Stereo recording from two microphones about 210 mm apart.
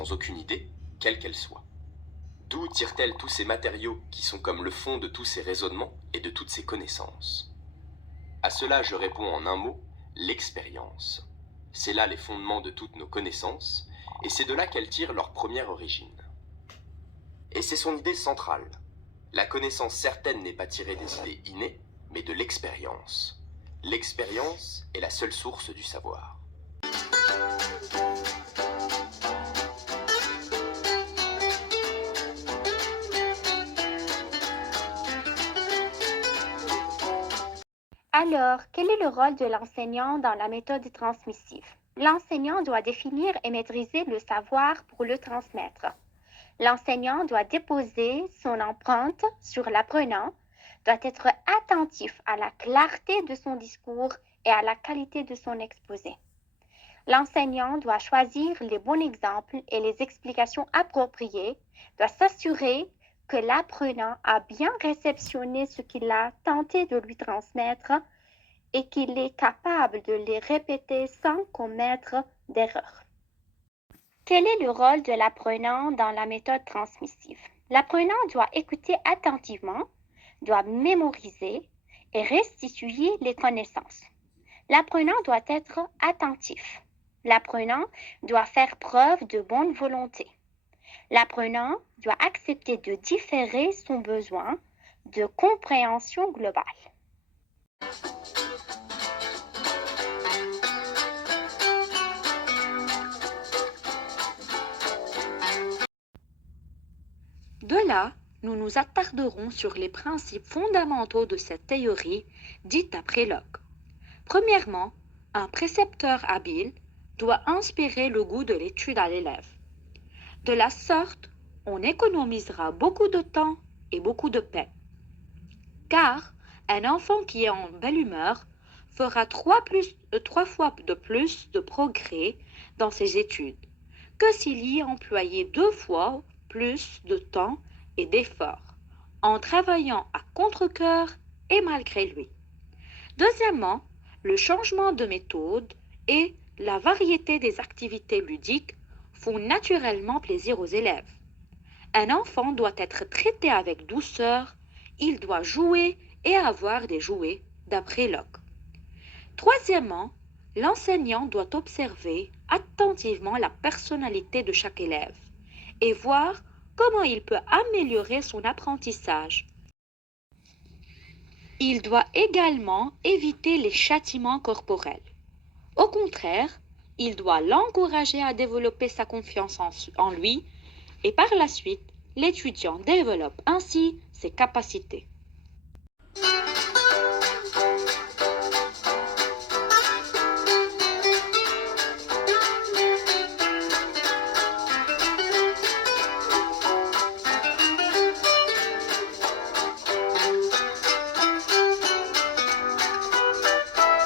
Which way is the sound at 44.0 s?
10° left (ahead or behind).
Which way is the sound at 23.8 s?
25° right (ahead or behind).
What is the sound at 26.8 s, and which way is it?
Music, 15° left (ahead or behind).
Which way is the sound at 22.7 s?
25° right (ahead or behind).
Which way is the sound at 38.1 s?
10° left (ahead or behind).